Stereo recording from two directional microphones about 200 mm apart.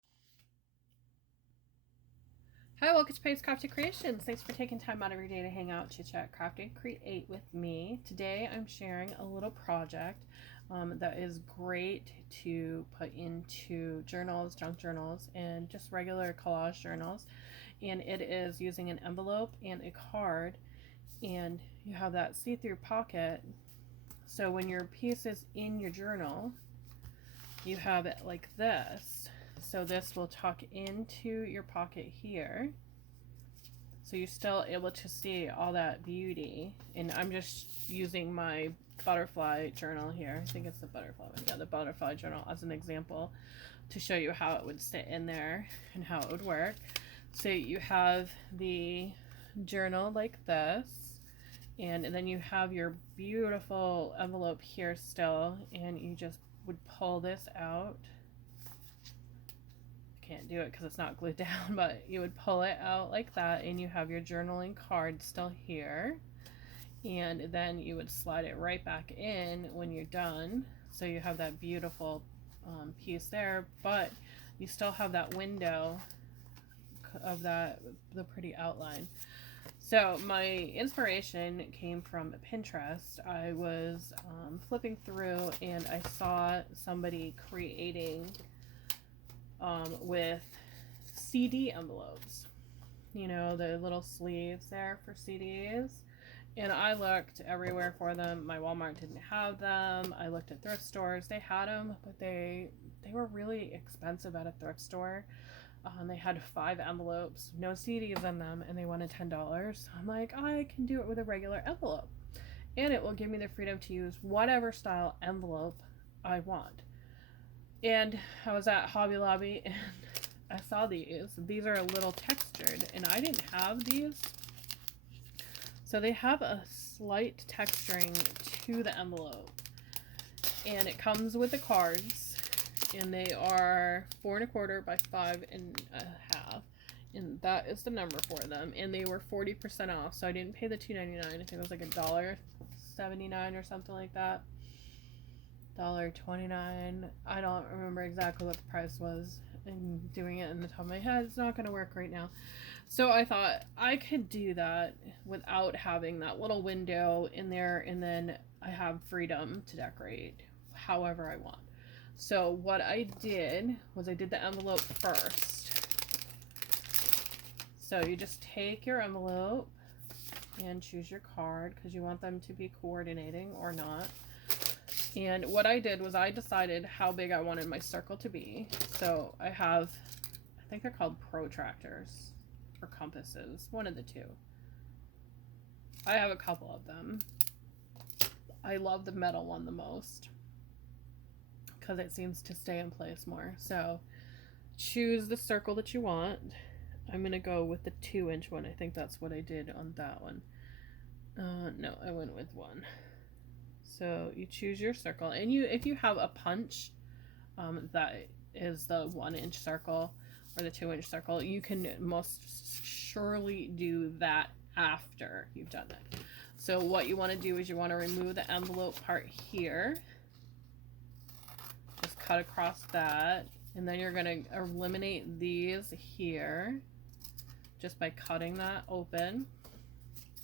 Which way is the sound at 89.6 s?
50° left (ahead or behind).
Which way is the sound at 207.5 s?
50° left (ahead or behind).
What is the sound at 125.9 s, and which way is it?
Speech, 50° left (ahead or behind).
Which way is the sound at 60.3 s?
50° left (ahead or behind).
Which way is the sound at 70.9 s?
55° left (ahead or behind).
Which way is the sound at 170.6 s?
55° left (ahead or behind).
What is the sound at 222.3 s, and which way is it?
Speech, 55° left (ahead or behind).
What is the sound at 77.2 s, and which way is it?
A woman's voice, 55° left (ahead or behind).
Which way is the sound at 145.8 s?
55° left (ahead or behind).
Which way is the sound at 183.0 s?
55° left (ahead or behind).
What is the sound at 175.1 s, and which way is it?
Speech, 55° left (ahead or behind).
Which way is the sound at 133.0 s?
50° left (ahead or behind).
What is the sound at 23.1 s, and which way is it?
Speech, 50° left (ahead or behind).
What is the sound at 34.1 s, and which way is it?
Speech, 55° left (ahead or behind).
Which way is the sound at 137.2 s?
50° left (ahead or behind).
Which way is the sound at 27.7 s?
55° left (ahead or behind).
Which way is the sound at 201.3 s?
55° left (ahead or behind).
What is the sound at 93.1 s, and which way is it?
Speech, 55° left (ahead or behind).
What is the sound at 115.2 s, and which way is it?
Speech, 55° left (ahead or behind).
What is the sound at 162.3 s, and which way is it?
Speech, 55° left (ahead or behind).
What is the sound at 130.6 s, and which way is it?
Speech, 55° left (ahead or behind).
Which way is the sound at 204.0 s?
50° left (ahead or behind).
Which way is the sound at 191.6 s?
55° left (ahead or behind).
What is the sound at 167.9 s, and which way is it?
Speech, 55° left (ahead or behind).